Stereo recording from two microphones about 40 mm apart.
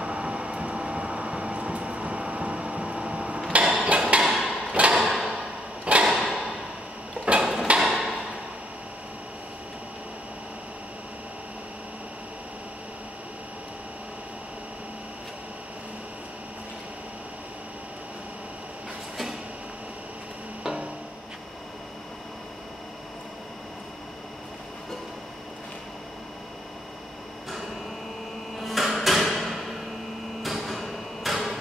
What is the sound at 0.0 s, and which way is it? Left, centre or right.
Vehicle, centre.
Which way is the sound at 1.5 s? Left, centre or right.
Right.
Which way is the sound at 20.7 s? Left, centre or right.
Centre.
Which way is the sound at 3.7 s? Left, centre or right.
Right.